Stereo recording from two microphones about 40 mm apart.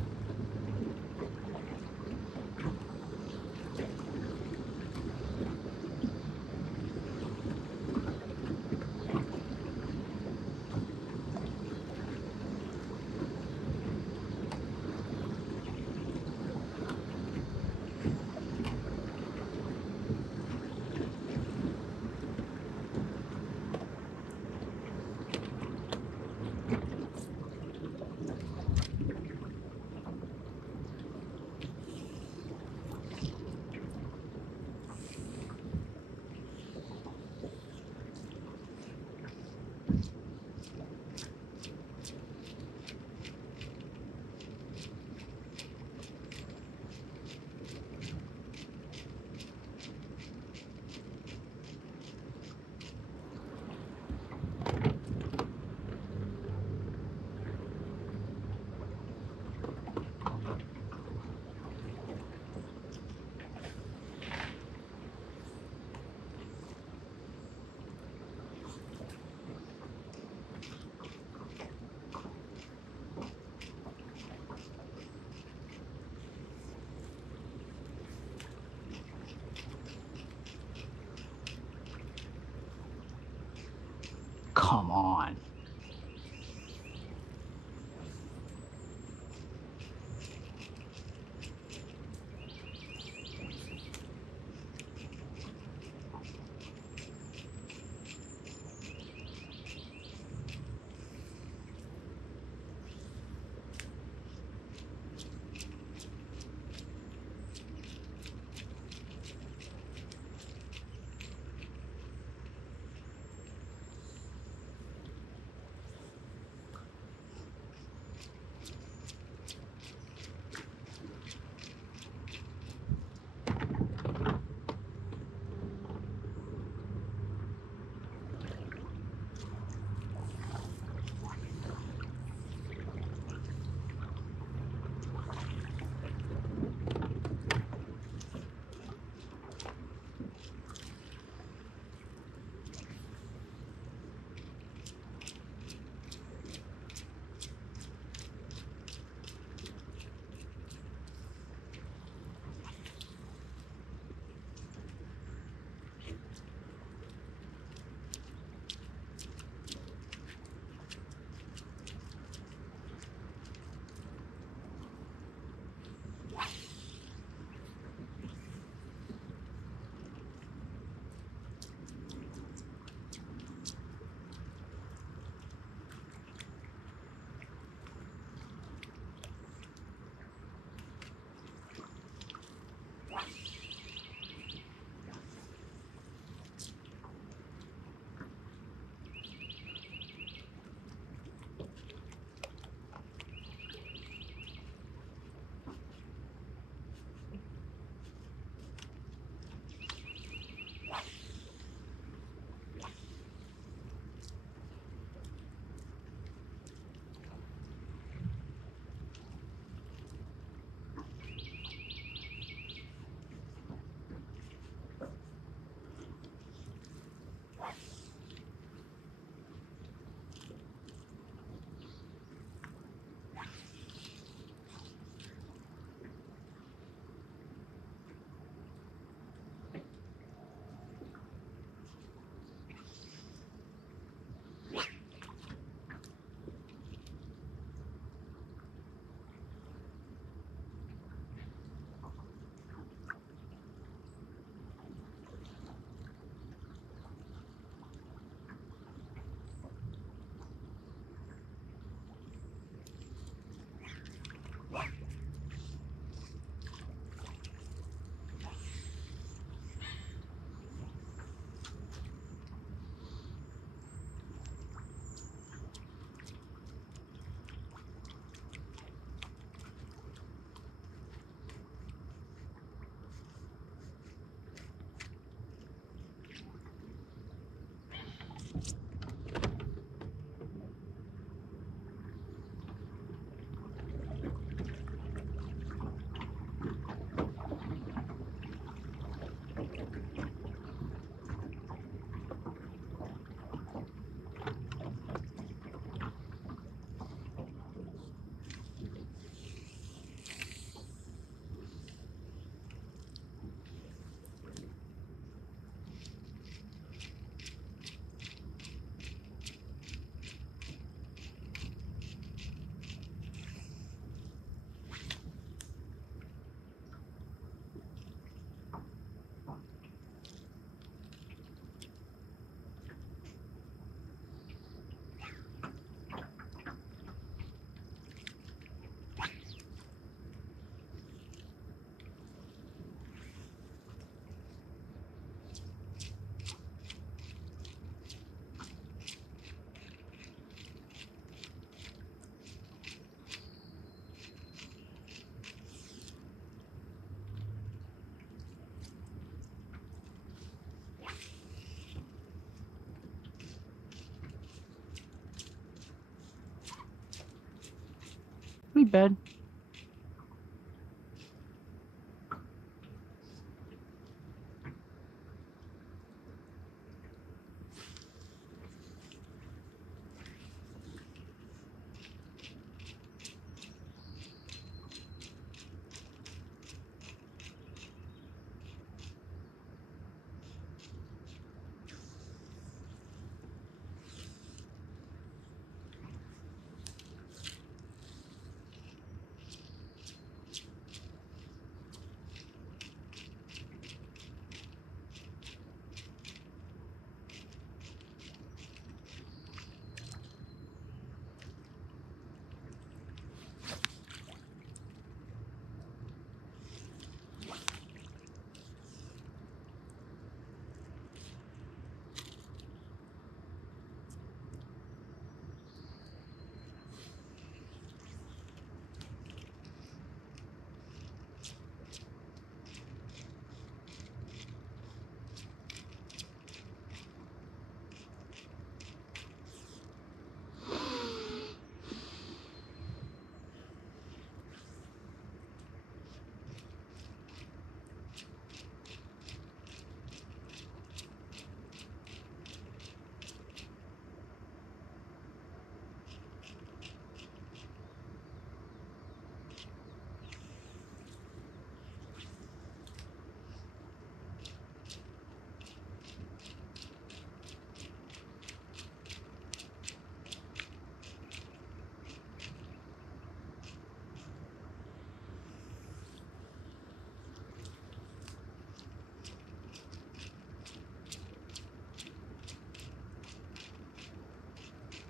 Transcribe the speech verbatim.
Come on. Hey, bud.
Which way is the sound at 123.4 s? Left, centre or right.
Right.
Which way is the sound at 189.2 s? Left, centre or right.
Right.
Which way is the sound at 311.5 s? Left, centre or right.
Centre.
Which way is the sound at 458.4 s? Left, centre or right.
Centre.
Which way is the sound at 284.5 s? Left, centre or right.
Centre.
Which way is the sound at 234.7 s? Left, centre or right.
Right.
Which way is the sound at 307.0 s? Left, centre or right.
Centre.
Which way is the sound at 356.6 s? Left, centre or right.
Centre.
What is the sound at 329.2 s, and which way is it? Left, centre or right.
Dog, right.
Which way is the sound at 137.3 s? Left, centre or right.
Centre.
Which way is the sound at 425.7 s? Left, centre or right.
Centre.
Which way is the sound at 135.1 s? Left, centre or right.
Centre.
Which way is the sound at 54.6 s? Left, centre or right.
Right.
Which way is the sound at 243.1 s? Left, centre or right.
Centre.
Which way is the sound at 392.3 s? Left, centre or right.
Centre.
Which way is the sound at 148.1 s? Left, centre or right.
Centre.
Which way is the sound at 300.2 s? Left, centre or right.
Centre.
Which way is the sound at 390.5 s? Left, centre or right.
Centre.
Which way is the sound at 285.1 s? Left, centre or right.
Centre.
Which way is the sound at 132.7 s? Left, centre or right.
Centre.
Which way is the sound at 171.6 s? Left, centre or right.
Centre.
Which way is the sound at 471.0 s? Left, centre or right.
Centre.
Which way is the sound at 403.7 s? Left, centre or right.
Right.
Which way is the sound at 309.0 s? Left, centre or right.
Centre.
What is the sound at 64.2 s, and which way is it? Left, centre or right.
Boat, centre.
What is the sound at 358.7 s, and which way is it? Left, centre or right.
Speech, centre.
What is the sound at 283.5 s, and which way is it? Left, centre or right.
Boat, centre.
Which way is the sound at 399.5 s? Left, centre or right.
Centre.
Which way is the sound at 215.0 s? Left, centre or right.
Centre.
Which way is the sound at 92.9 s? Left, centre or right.
Centre.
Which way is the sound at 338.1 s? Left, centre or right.
Centre.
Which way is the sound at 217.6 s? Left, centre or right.
Right.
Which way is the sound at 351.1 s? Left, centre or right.
Right.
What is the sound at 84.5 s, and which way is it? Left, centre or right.
Wail, centre.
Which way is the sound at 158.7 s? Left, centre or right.
Centre.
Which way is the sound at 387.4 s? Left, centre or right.
Centre.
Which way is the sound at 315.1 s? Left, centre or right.
Centre.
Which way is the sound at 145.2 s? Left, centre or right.
Centre.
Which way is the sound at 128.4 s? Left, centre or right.
Centre.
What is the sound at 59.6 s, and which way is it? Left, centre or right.
Clip-clop, centre.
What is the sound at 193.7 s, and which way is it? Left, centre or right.
Bird, right.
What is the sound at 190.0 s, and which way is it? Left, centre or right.
Bird, right.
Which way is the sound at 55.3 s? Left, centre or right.
Right.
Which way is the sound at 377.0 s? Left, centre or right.
Centre.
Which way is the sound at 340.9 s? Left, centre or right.
Centre.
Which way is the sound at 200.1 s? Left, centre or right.
Right.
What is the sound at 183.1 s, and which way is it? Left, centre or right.
Bird, right.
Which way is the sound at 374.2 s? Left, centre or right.
Centre.